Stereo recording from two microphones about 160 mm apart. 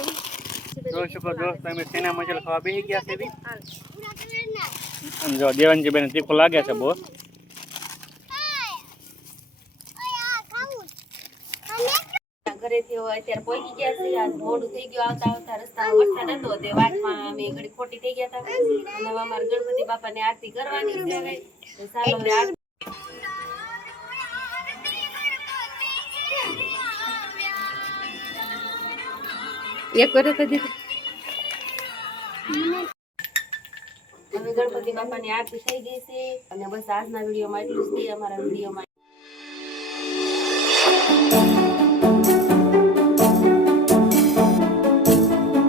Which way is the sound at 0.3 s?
65° left (ahead or behind).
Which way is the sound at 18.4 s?
55° right (ahead or behind).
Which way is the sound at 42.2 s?
Centre (ahead or behind).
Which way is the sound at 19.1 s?
10° right (ahead or behind).